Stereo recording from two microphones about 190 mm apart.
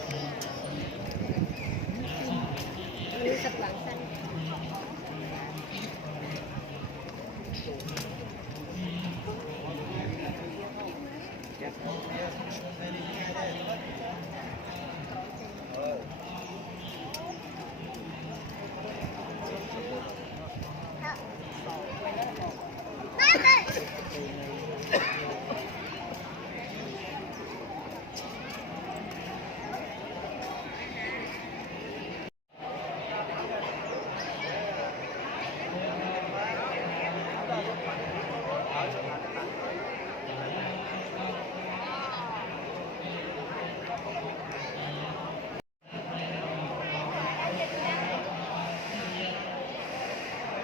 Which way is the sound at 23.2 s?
55° left (ahead or behind).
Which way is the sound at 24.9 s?
40° left (ahead or behind).